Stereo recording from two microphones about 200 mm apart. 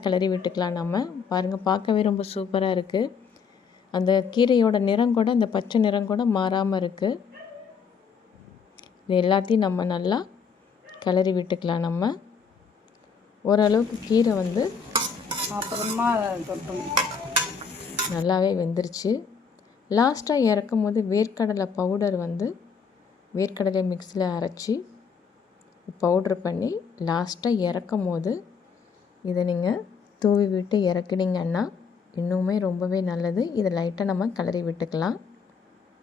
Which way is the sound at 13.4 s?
20° left (ahead or behind).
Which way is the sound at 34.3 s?
20° left (ahead or behind).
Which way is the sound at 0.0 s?
20° left (ahead or behind).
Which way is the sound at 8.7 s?
25° left (ahead or behind).